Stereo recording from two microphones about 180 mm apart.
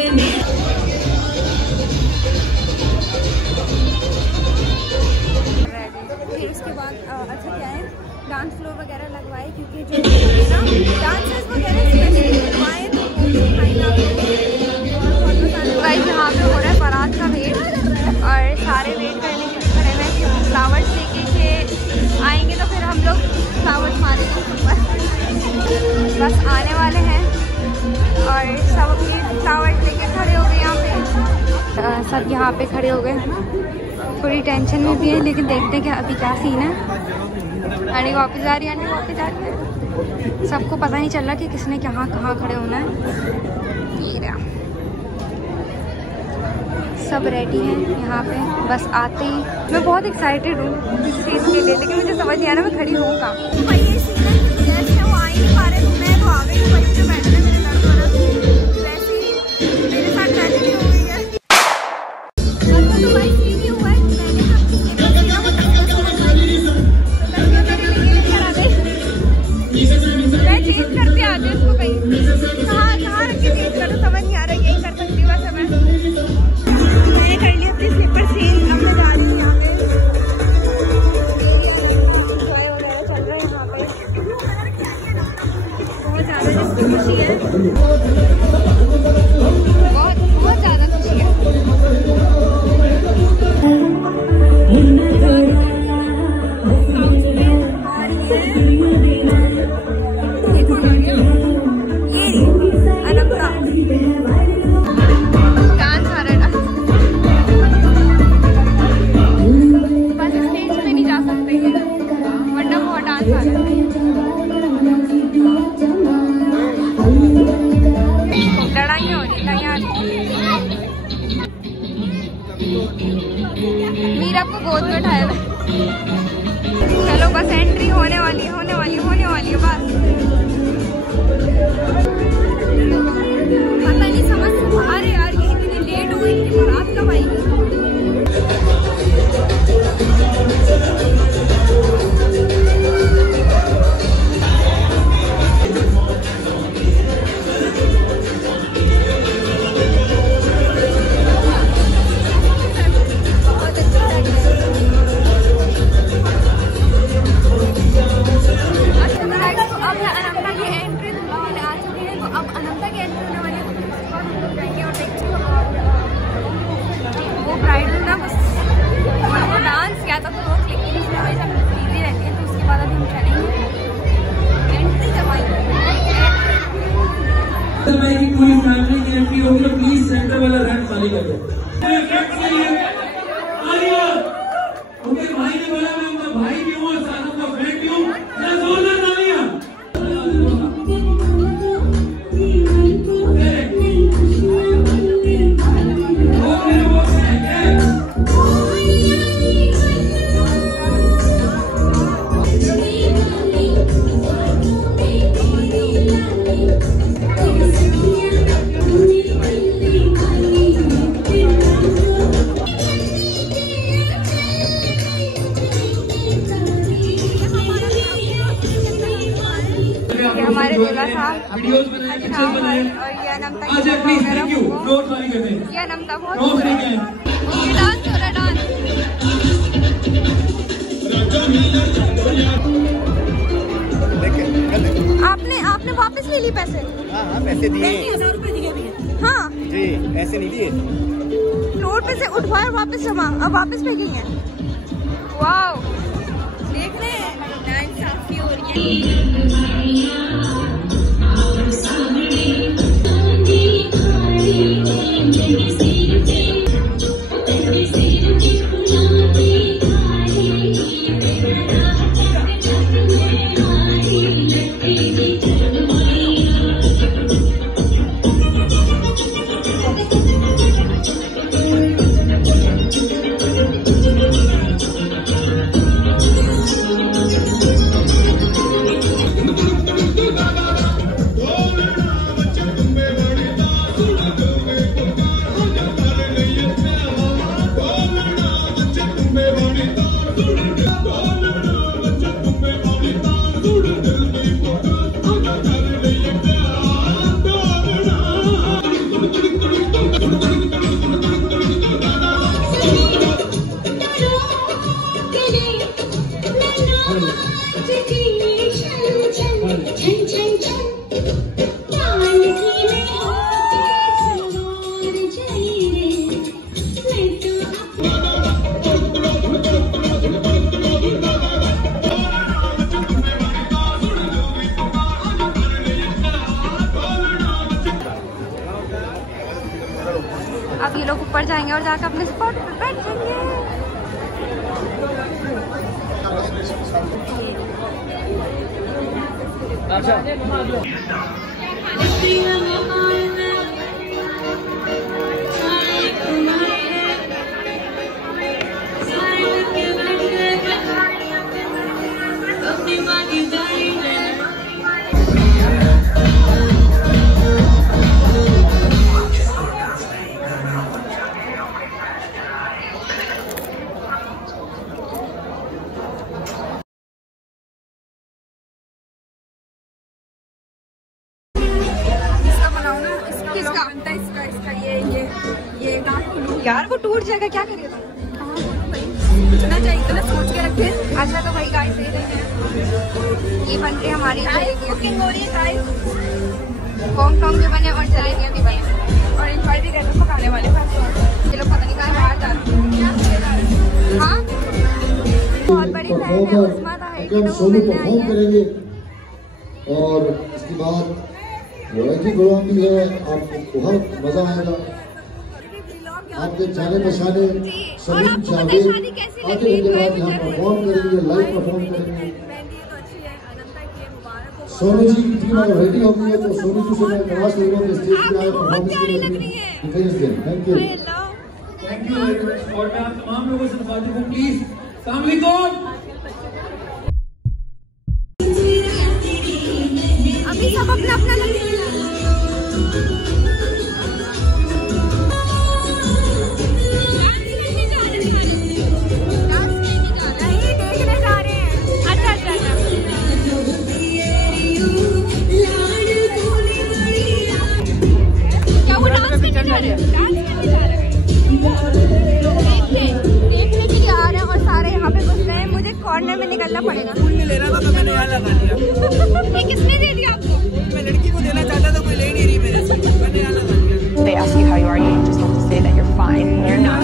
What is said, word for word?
फिर उसके बाद अच्छा क्या है, डांस फ्लोर वगैरह लगवाए, क्योंकि जो डांसर्स वगैरह स्पेशली लगवाए तो गाइस यहाँ पे हो रहा है बारात का वेट, और सारे वेट करने के लिए खड़े हुए हैं। फ्लावर्स लेके के आएंगे तो फिर हम लोग फ्लावर्स मारेंगे ऊपर, बस आने वाले हैं और सब अपने फ्लावर्स लेके खड़े हो गए यहाँ पे। सब यहाँ पे खड़े हो गए, थोड़ी टेंशन में भी है, लेकिन देखते हैं क्या अभी क्या सीन है। आने वापस आ रही है, आने वापस आ रही है, सबको पता नहीं चल रहा कि किसने कहाँ कहाँ खड़े होना है। सब रेडी हैं यहाँ पे, बस आते ही। मैं बहुत एक्साइटेड हूँ इस चीज़ के लिए, लेकिन मुझे समझ नहीं आ रहा मैं खड़ी हूँ कहाँ। जैसे वो आ ही नहीं पा रहे, मैं तो आ गई हूँ वहीं पे बैठना मेरे लड़का वाला, वैसे ही मेरे साथ ट्रेजेडी हो गई है। मैं चेंज करते आते उसको कहीं, कहाँ कहाँ रख के चेंज करो, समझ नहीं आ रहा, यही कर सकती हूँ बस मैं। मैंने कर लिया अपनी स्लीपर चेंज, अब मैं जा रही हूँ यहाँ पे। एंजॉय वगैरह चल रहा है यहाँ पे, बहुत ज़्यादा जिसकी खुशी है, बहुत बहुत ज़्यादा खुशी है। लड़ाइयाँ हो रही हैं, मीरा को गोद में उठाया। चलो बस एंट्री होने वाली होने वाली होने वाली है, बस पता नहीं समझ से बाहर है यार, ये इतनी लेट हो गई, इतनी बारात कब आएगी। पूरी फैमिली की एंट्री होगी, प्लीज सेंटर वाला रैंप खाली कर दो। उनके भाई ने बोला मैं उनका भाई भी हूँ और साथ उनका फ्रेंड भी हूँ, जोरदार तालियां। हमारे दूल्हा साहब वीडियोस बनाए, पिक्चर्स बनाए, और ये अनंता आज प्लीज थैंक यू नोट वाली कर दें। ये अनंता बहुत डांस हो रहा है, डांस आपने आपने वापस ले ली पैसे? हाँ हाँ पैसे दिए, हजार रुपए दिए भैया। हाँ जी पैसे नहीं दिए, फ्लोर पे से उठवाए वापस जमा, अब वापस पे गई है। वाओ देख रहे हैं। नाइंसाफी हो रही अब ये लोग ऊपर जाएंगे और जाकर अपने स्पॉट पर बैठेंगे। इसका इसका ये ये ये यार वो टूट जाएगा, क्या करेगा? इतना चाहिए इतना सोच के रखे। अच्छा तो भाई गाइस दे रहे हैं, ये बन रही हमारी कुकिंग हो रही है गाइस। कॉम टॉम भी बने और जलेबियां भी बने और इन पर भी रहते पकाने वाले ये लोग पता नहीं कहाँ बाहर जा रहे हैं। हाँ बहुत बड़ी फैन है उस्मा ताहिर की, तो वो मिलने आई है। और इसके बाद वैरायटी प्रोग्राम भी है, आपको बहुत मजा आएगा। आपके जाने पहचाने सलीम जावेद आधे घंटे बाद यहाँ परफॉर्म करेंगे, लाइव परफॉर्म करेंगे। सोनू जी की टीम अगर रेडी हो गई है तो सोनू जी से मैं प्रयास करूंगा कि स्टेज पे आए परफॉर्मेंस के लिए। Thank you thank you very much. और मैं आप तमाम लोगों से बता दूं प्लीज अस्सलाम वालेकुम। अभी सब अपना अपना कॉर्नर में निकलना पड़ेगा। फूल नहीं ले रहा था तो मैंने यहाँ लगा दिया। ये किसने दे दिया आपको? मैं लड़की को देना चाहता था, कोई ले नहीं रही मेरे से, मैंने यहाँ लगा दिया। They ask you how you are, you just have to say that you're fine when you're not.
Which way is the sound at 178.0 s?
35° left (ahead or behind).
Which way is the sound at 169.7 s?
Centre (ahead or behind).